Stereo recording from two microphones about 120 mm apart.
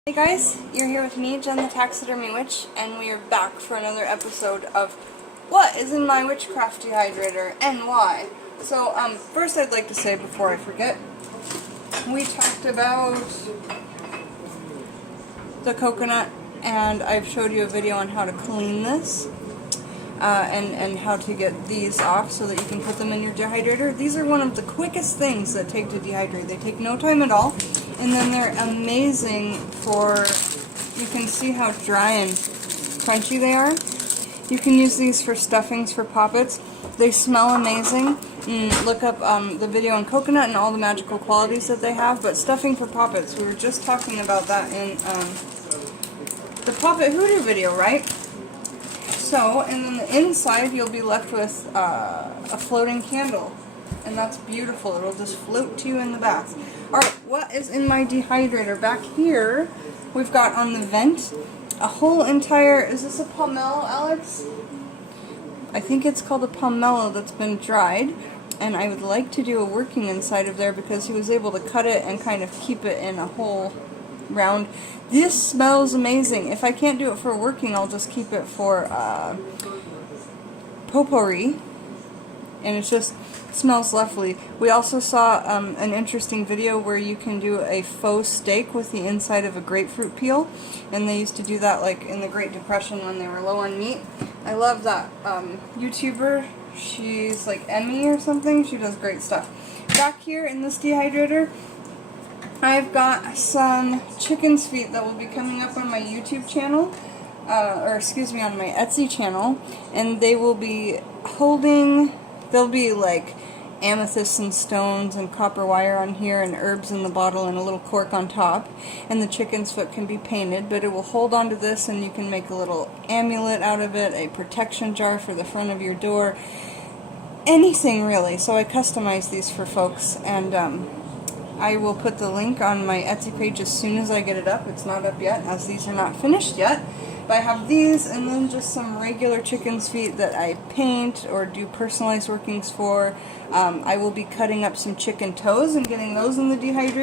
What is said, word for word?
Hey guys, you're here with me, Jen the Taxidermy Witch, and we are back for another episode of what is in my witchcraft dehydrator and why. So, um, first I'd like to say before I forget, we talked about the coconut, and I've showed you a video on how to clean this, uh, and, and how to get these off so that you can put them in your dehydrator. These are one of the quickest things that take to dehydrate. They take no time at all. And then they're amazing for, you can see how dry and crunchy they are. You can use these for stuffings for poppets. They smell amazing. Mm, look up um, the video on coconut and all the magical qualities that they have. But stuffing for poppets, we were just talking about that in um, the Poppet Hoodoo video, right? So, and then the inside you'll be left with uh, a floating candle. And that's beautiful. It'll just float to you in the bath. Alright, what is in my dehydrator? Back here, we've got on the vent a whole entire, is this a pomelo, Alex? I think it's called a pomelo that's been dried. And I would like to do a working inside of there because he was able to cut it and kind of keep it in a whole round. This smells amazing. If I can't do it for working, I'll just keep it for uh, potpourri. And it's just smells lovely. We also saw um, an interesting video where you can do a faux steak with the inside of a grapefruit peel, and they used to do that like in the Great Depression when they were low on meat. I love that um, YouTuber. She's like Emmy or something. She does great stuff. Back here in this dehydrator, I've got some chicken's feet that will be coming up on my YouTube channel, uh, or excuse me, on my Etsy channel, and they will be holding. There'll be like amethysts and stones and copper wire on here and herbs in the bottle and a little cork on top. And the chicken's foot can be painted, but it will hold onto this and you can make a little amulet out of it, a protection jar for the front of your door, anything really. So I customize these for folks, and um, I will put the link on my Etsy page as soon as I get it up. It's not up yet, as these are not finished yet. But I have these, and then just some regular chicken's feet that I paint or do personalized workings for. Um, I will be cutting up some chicken toes and getting those in the dehydrator.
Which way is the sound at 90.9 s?
50° left (ahead or behind).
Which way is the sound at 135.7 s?
45° left (ahead or behind).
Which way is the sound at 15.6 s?
55° left (ahead or behind).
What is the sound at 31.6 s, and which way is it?
Speech, 60° left (ahead or behind).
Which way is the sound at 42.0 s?
55° left (ahead or behind).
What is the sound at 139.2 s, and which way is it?
A woman's voice, 70° left (ahead or behind).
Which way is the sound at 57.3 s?
90° left.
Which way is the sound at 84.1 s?
50° left (ahead or behind).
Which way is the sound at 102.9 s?
65° left (ahead or behind).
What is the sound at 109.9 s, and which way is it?
Speech, 50° left (ahead or behind).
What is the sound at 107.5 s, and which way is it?
Speech, 55° left (ahead or behind).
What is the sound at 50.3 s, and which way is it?
A woman's voice, 60° left (ahead or behind).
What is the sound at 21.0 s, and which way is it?
Speech, 60° left (ahead or behind).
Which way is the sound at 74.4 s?
40° left (ahead or behind).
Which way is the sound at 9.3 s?
60° left (ahead or behind).